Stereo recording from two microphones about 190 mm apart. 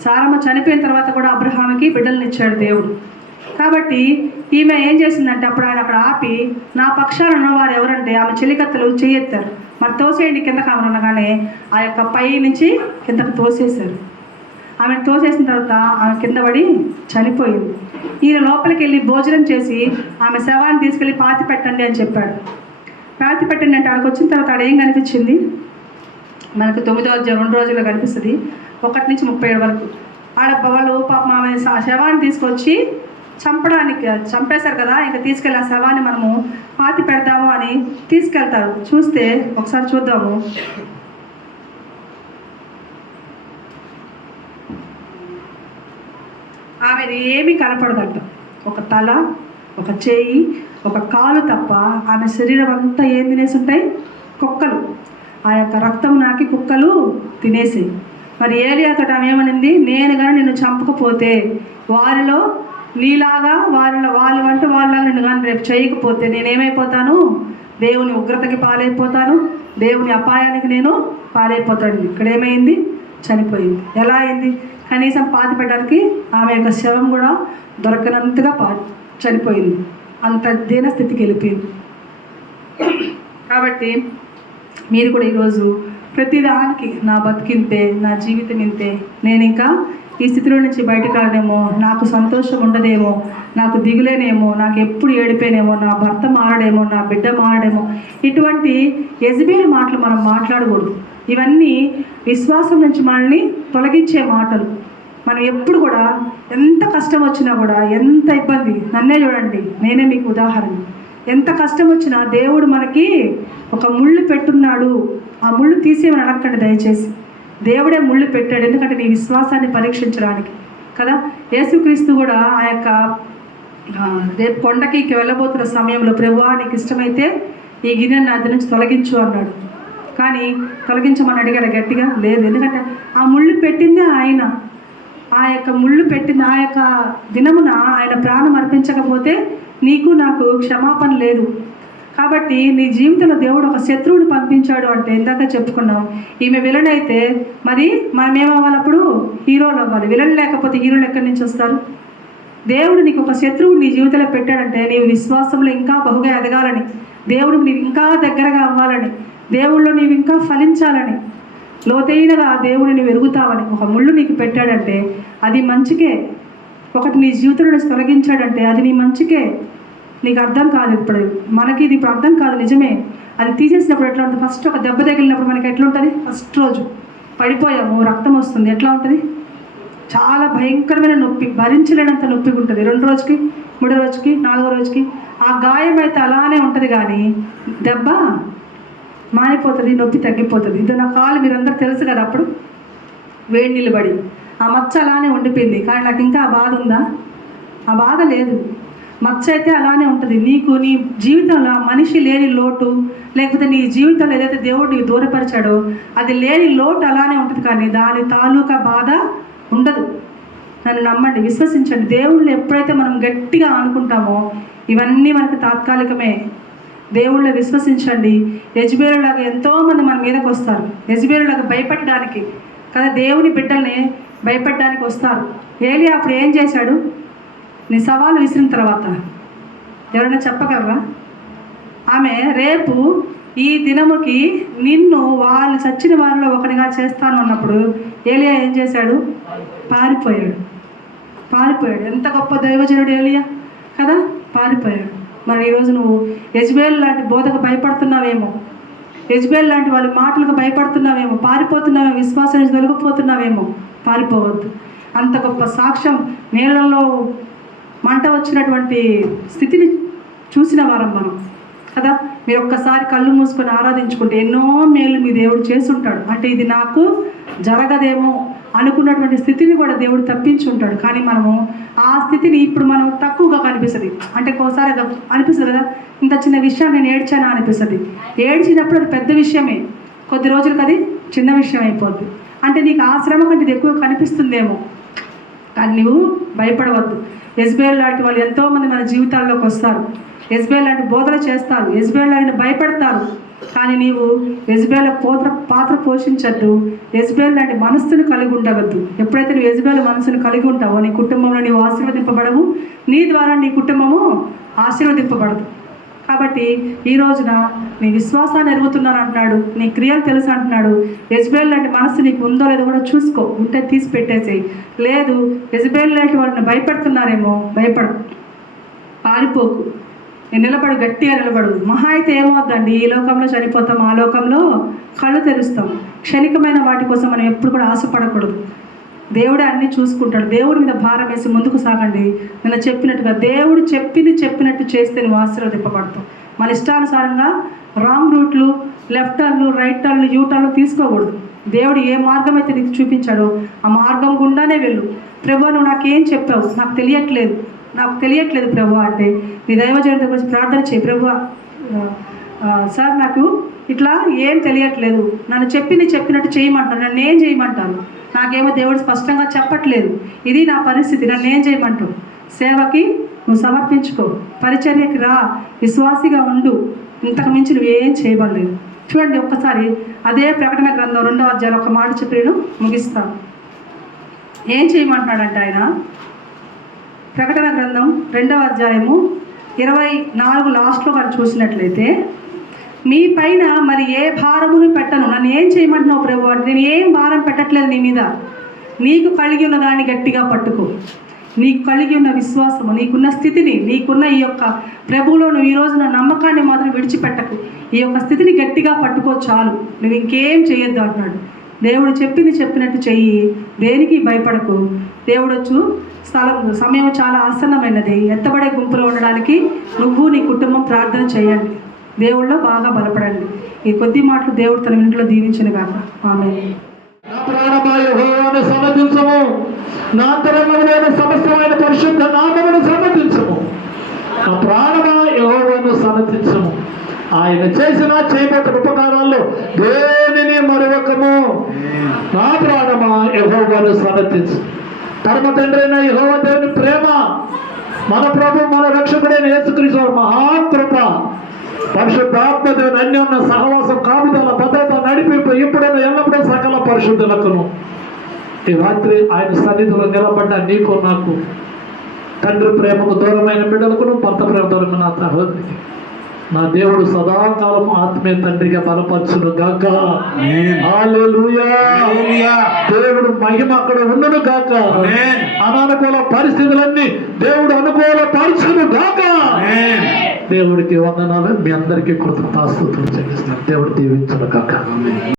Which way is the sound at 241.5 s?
50° right (ahead or behind).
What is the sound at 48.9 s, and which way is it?
A woman's voice, 45° right (ahead or behind).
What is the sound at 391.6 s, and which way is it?
A woman's voice, 45° right (ahead or behind).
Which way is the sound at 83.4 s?
45° right (ahead or behind).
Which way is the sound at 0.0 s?
45° right (ahead or behind).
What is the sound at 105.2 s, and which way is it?
A woman's voice, 45° right (ahead or behind).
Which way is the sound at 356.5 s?
45° right (ahead or behind).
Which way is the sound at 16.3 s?
50° right (ahead or behind).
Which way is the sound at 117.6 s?
45° right (ahead or behind).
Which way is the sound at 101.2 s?
45° right (ahead or behind).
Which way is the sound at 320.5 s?
45° right (ahead or behind).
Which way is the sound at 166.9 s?
45° right (ahead or behind).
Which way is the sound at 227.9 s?
45° right (ahead or behind).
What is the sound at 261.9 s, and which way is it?
A woman's voice, 50° right (ahead or behind).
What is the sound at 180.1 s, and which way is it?
A woman's voice, 45° right (ahead or behind).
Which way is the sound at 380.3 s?
45° right (ahead or behind).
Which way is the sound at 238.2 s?
45° right (ahead or behind).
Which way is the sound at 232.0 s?
45° right (ahead or behind).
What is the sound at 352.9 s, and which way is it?
A woman's voice, 45° right (ahead or behind).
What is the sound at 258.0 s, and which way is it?
Speech, 45° right (ahead or behind).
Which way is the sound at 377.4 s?
45° right (ahead or behind).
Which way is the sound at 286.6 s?
45° right (ahead or behind).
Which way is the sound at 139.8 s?
45° right (ahead or behind).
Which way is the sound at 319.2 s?
45° right (ahead or behind).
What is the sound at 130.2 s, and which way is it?
A woman's voice, 45° right (ahead or behind).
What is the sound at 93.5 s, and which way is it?
A woman's voice, 45° right (ahead or behind).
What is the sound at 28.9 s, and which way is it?
A woman's voice, 45° right (ahead or behind).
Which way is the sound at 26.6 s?
45° right (ahead or behind).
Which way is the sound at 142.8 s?
45° right (ahead or behind).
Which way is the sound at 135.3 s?
45° right (ahead or behind).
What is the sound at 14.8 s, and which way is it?
A woman's voice, 45° right (ahead or behind).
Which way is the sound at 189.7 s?
50° right (ahead or behind).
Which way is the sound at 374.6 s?
45° right (ahead or behind).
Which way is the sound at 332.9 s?
45° right (ahead or behind).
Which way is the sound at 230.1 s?
45° right (ahead or behind).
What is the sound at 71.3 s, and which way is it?
A woman's voice, 45° right (ahead or behind).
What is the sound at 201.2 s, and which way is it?
A woman's voice, 45° right (ahead or behind).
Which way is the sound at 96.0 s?
45° right (ahead or behind).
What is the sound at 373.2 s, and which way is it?
A woman's voice, 45° right (ahead or behind).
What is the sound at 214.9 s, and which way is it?
A woman's voice, 45° right (ahead or behind).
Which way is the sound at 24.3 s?
45° right (ahead or behind).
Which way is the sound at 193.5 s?
45° right (ahead or behind).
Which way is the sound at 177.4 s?
45° right (ahead or behind).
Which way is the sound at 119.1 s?
45° right (ahead or behind).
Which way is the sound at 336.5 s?
45° right (ahead or behind).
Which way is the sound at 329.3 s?
45° right (ahead or behind).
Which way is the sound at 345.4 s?
45° right (ahead or behind).